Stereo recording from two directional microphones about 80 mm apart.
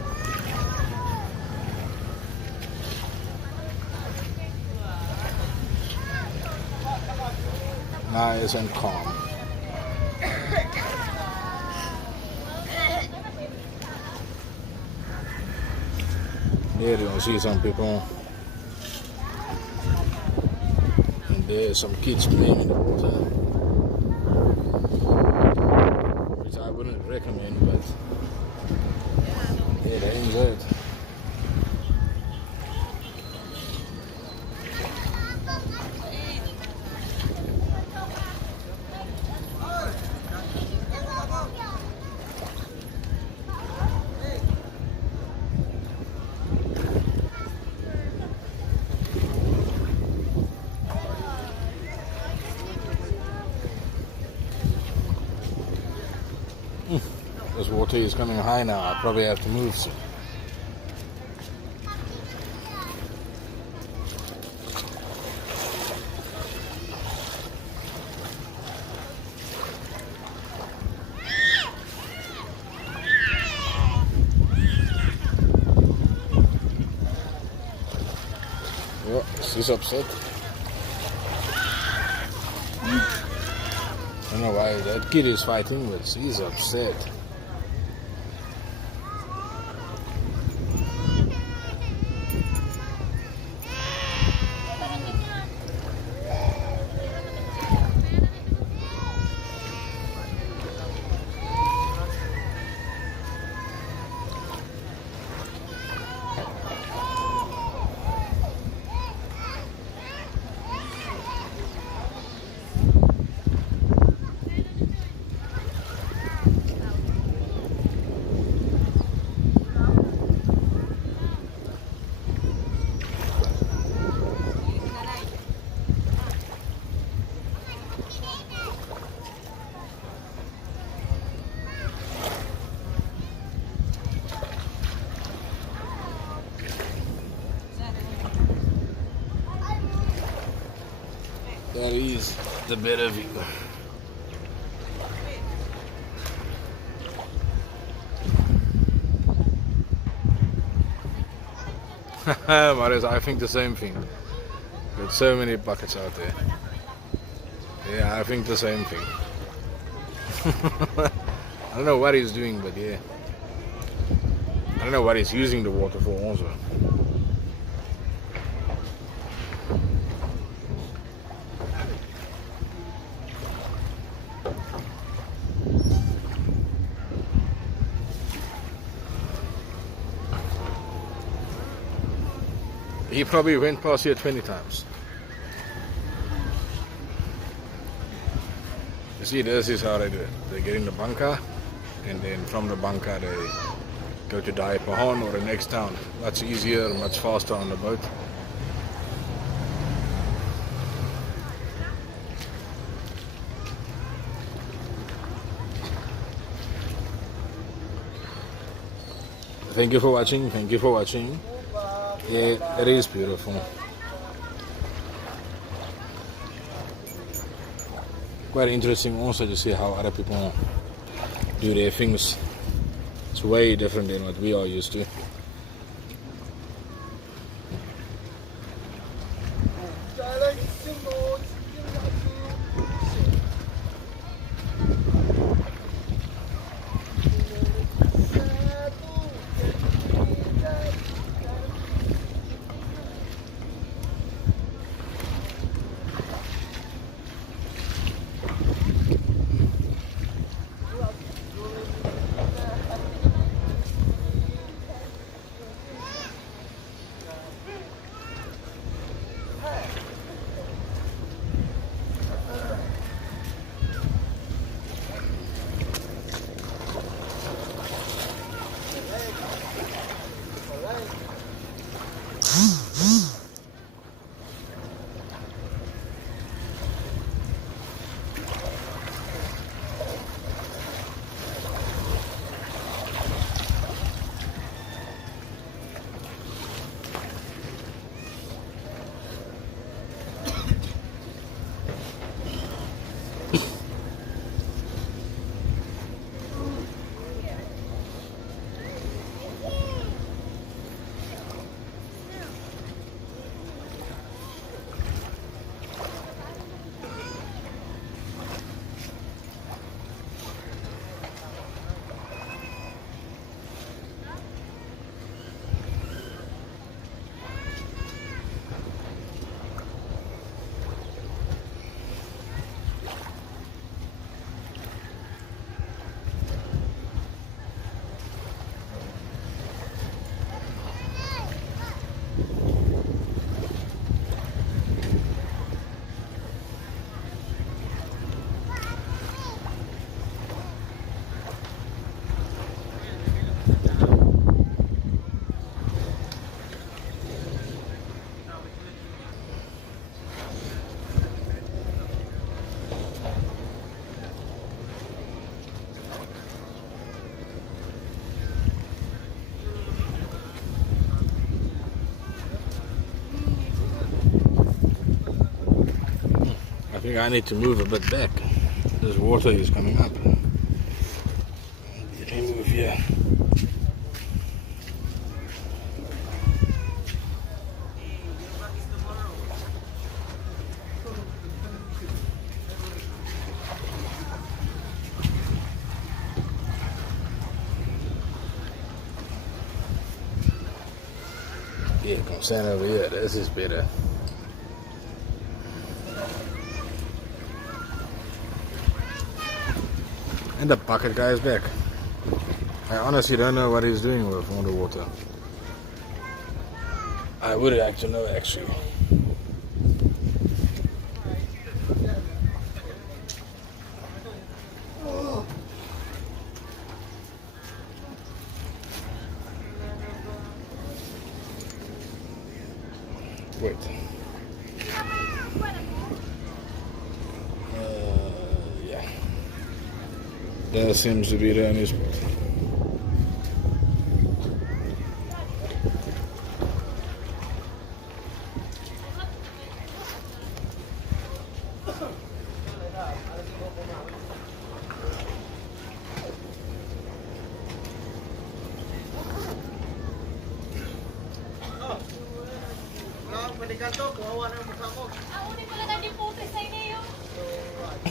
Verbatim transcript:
Nice and calm. There you see some people, and there's some kids playing in the water, which I wouldn't recommend, but yeah, they enjoy it. This water is coming high now. I probably have to move soon. Oh, she's upset. I don't know why that kid is fighting, but she's upset. That is the better view. Marius, I think the same thing. There's so many buckets out there. Yeah, I think the same thing. I don't know what he's doing, but yeah. I don't know what he's using the water for also. He probably went past here twenty times. You see, this is how they do it. They get in the bunker, and then from the bunker they go to Daipahan or the next town. Much easier, much faster on the boat. Thank you for watching. Thank you for watching. Yeah, it is beautiful. Quite interesting also to see how other people do their things. It's way different than what we are used to. I think I need to move a bit back. This water is coming up. Let me move here. Yeah, come stand over here. This is better. And the bucket guy is back. I honestly don't know what he's doing with all the water. I would like to know actually. Wait. That seems to be the only spot.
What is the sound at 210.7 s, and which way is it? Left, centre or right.
Speech, left.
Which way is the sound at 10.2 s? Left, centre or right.
Centre.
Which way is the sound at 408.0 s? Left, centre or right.
Left.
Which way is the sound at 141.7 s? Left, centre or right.
Left.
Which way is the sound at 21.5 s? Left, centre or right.
Left.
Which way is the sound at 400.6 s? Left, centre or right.
Left.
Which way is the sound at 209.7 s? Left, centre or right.
Left.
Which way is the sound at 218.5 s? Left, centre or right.
Left.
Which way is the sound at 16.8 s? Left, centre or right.
Left.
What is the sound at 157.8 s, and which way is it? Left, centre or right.
Speech, centre.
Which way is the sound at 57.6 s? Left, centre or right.
Left.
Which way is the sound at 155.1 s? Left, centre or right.
Centre.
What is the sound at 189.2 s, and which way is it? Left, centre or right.
Speech, centre.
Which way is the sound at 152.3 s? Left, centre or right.
Centre.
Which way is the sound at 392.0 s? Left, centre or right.
Left.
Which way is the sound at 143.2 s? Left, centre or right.
Right.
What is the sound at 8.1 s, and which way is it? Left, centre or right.
Speech, left.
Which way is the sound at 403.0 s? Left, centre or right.
Left.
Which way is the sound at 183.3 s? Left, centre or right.
Centre.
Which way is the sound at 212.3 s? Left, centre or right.
Left.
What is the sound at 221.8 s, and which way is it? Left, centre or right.
Speech, left.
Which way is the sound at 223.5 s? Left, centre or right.
Left.